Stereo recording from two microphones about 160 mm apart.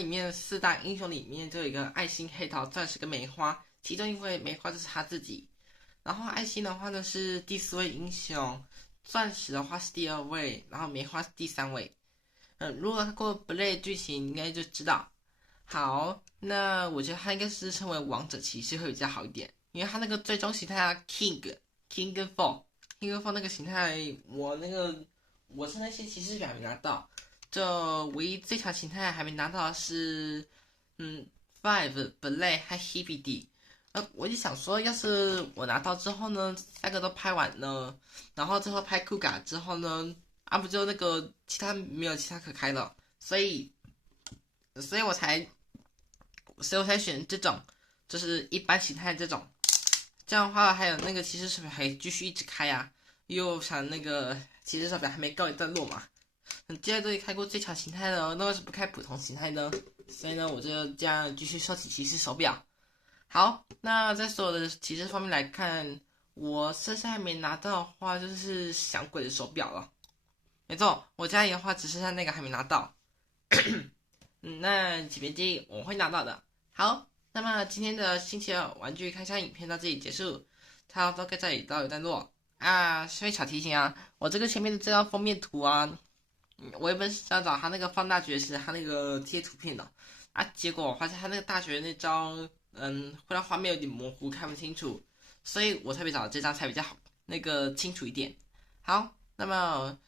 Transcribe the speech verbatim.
里面四大英雄里面就有一个爱心、黑桃、钻石跟梅花，其中一位梅花就是他自己。然后爱心的话呢是第四位英雄，钻石的话是第二位，然后梅花是第三位。嗯，如果看过 Blade 剧情应该就知道。好，那我觉得他应该是称为王者骑士会比较好一点，因为他那个最终形态啊 King King Four King Four 那个形态，我那个我是那些骑士表没拿到，就唯一最强形态还没拿到的是嗯 Five Blade 和 Hibidi。呃，我就想说，要是我拿到之后呢，三个都拍完了，然后最后拍酷卡之后呢，啊不就那个其他没有其他可开了，所以，所以我才，所以我才选这种，就是一般形态这种，这样的话还有那个骑士手表还继续一直开啊，因为我想那个骑士手表还没告一段落嘛，既然都已开过最强形态了，那为什么不开普通形态呢？所以呢，我就这样继续收集骑士手表。好，那在所有的骑士方面来看，我剩下还没拿到的话，就是响鬼的手表了。没错，我家里的话只剩下那个还没拿到。嗯，那请别介意，我会拿到的。好，那么今天的星期二玩具开箱影片到这里结束，它都该这里到一段落啊。稍微小提醒啊，我这个前面的这张封面图啊，我原本是想找他那个放大绝时他那个贴图片的啊，结果我发现他那个大绝那张。嗯，会让画面有点模糊，看不清楚，所以我特别找这张才比较好，那个清楚一点。好，那么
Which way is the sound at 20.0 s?
5° left (ahead or behind).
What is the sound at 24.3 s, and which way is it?
Speech, 20° left (ahead or behind).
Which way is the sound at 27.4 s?
5° left (ahead or behind).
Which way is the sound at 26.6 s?
35° left (ahead or behind).